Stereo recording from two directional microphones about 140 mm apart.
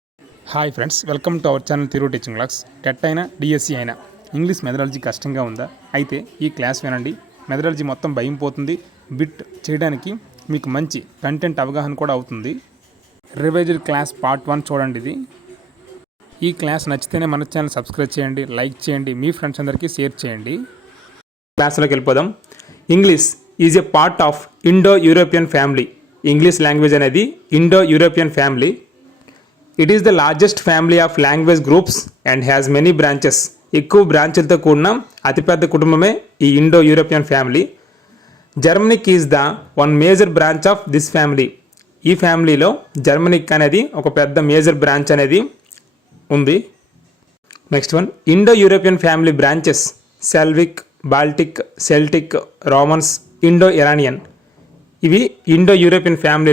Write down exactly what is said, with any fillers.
Hi friends, welcome to our channel Thiru teaching class. TET అయినా DSC అయినా English methodology కష్టంగా ఉందా? అయితే ఈ క్లాస్ వినండి. మెథడాలజీ మొత్తం భయం పోతుంది. బిట్ చేయడానికి మీకు మంచి కంటెంట్ అవగాహన కూడా అవుతుంది. రివైజ్డ్ క్లాస్ పార్ట్ వన్ చూడండి. ఇది ఈ క్లాస్ నచ్చితేనే మన ఛానల్ సబ్స్క్రైబ్ చేయండి, లైక్ చేయండి, మీ ఫ్రెండ్స్ అందరికీ షేర్ చేయండి. క్లాస్లోకి వెళ్ళిపోదాం. English is a part of Indo European family. English language అనేది Indo European family. It is the largest family of language groups and has many branches. ఎక్కువ బ్రాంచ్లతో కూడిన అతిపెద్ద కుటుంబమే ఈ Indo European family. Germanic is the one major branch of this family. ఈ ఫ్యామిలీలో Germanic అనేది ఒక పెద్ద మేజర్ బ్రాంచ్ అనేది ఉంది. Next one, Indo European family branches సెల్విక్, Baltic, Celtic, Romans, Indo Iranian. ఇవి ఇండో యూరోపియన్ ఫ్యామిలీ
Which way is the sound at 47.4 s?
25° left (ahead or behind).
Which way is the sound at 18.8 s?
40° right (ahead or behind).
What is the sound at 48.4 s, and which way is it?
Speech, 20° left (ahead or behind).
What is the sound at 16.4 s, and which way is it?
Speech, 40° right (ahead or behind).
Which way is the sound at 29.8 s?
25° left (ahead or behind).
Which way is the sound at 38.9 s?
25° left (ahead or behind).